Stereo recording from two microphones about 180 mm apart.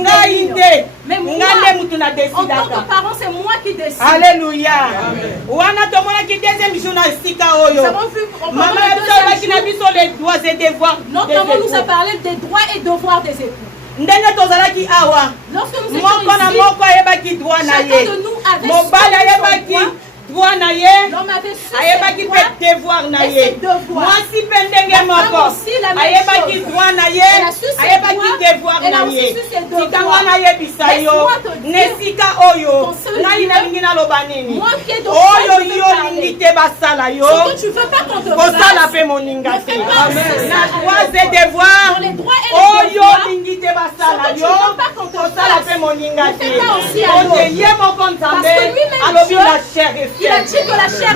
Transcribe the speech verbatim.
En tant que parent, c'est moi qui décide. Alléluia. Nous avons vu notamment nous a parlé des droits et devoirs des époux. Lorsque nous étions ici, chacun de nous avait son droit. L'homme avait ses devoirs et ses devoirs. La femme aussi la même chose. Elle a su ses droits, elle a aussi su ses devoirs. Laisse-moi te dire, ton seul leader, moi qui ai de quoi je veux parler. Ce que tu veux pas qu'on te fasse, ne fais pas ça. Dans les droits et les devoirs, ce que tu veux pas qu'on te fasse, ne fais pas aussi à l'autre. Parce que lui-même, Dieu, il a dit que la chair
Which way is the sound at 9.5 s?
Centre (ahead or behind).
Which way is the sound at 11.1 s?
25° right (ahead or behind).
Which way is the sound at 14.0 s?
15° left (ahead or behind).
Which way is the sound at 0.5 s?
10° left (ahead or behind).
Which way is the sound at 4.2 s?
10° left (ahead or behind).